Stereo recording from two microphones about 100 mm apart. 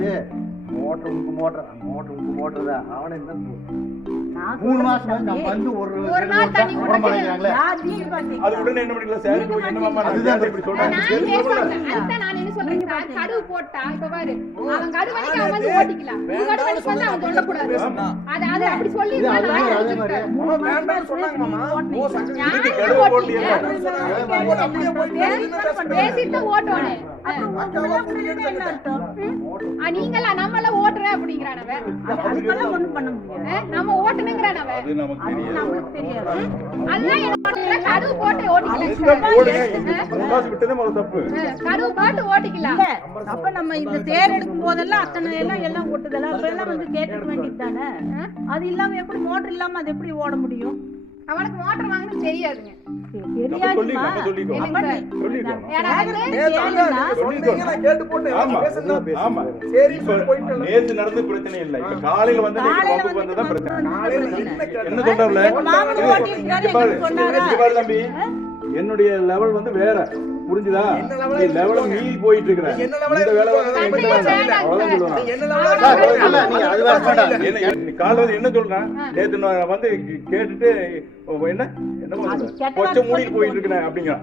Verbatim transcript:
Motor உங்க motor motor உங்க motor தான். அவனை மூணு மாசம் நம்ம வந்து ஒரு ஒரு நாள் தண்ணி ஊத்துறாங்களே அது உடனே என்ன பண்ணிக்கலாம் சார்? என்ன மாமா அதுதான் இப்படி சொல்றாங்க. அதுதான் நான் என்ன சொல்றேன், கடுவு போட்டா இப்ப பாரு அவன் கடுவு வலிக்கு அவன் வந்து ஓட்டிக்கலாம். நீ கடுவு வலிக்கு வந்து அவன் சொல்ல கூடாது. அது அது அப்படி சொல்லி நான் மாமா வேண்டாம் சொன்னாங்க மாமா. ஓ சங்கத்துக்கு கடுவு போட்டியா சொன்னாங்க. அப்படியே போய் பேசிட்டு ஓட்டோனே நீங்களா நம்மள ஓட்டுற அப்படிங்கறானவே அதுக்கெல்லாம் ஒண்ணும் பண்ண முடியாது. நம்ம ஓட்டுனங்கறானவே அது நமக்கு தெரியாது. நமக்கு தெரியாது. அதான் என்னோட கடுவு போட்டு ஓட்டிக்கலாம். பாஸ் விட்டதே மொத தப்பு. கடுவு போட்டு ஓட்டிக்கலாம். அப்ப நம்ம இந்த தேர் எடுக்கும் போதெல்லாம் அத்தனை எல்லாம் எல்லாம் ஓட்டுதல அப்ப எல்லாம் வந்து கேட்க வேண்டியதானே. அது இல்லாம எப்படி மோட்டர் இல்லாம அது எப்படி ஓட முடியும்? அவனுக்கு மோட்டர் வாங்கணும் தெரியாதுங்க. தெரியாதுமா நேத்து நடந்து பிரச்சனை இல்ல. இப்ப காலையில வந்து வந்ததான் பிரச்சனை. என்ன சொல்றல தம்பி, என்னுடைய லெவல் வந்து வேற, புரிஞ்சுதா? லெவல மீறி போயிட்டு இருக்கிற இந்த வேலை காலையில என்ன சொல்றேன், நேத்து வந்து கேட்டுட்டு என்ன என்ன கொஞ்சம் மூடி போயிட்டு இருக்கிறேன் அப்படிங்கிற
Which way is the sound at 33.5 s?
10° right (ahead or behind).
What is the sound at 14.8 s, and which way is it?
Speech, 40° left (ahead or behind).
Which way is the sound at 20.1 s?
45° left (ahead or behind).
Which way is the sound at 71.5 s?
Centre (ahead or behind).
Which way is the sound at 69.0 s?
35° right (ahead or behind).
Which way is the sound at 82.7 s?
35° right (ahead or behind).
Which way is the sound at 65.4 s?
25° right (ahead or behind).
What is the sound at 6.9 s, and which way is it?
Speech, 35° left (ahead or behind).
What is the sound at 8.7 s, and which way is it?
A man's voice, 35° right (ahead or behind).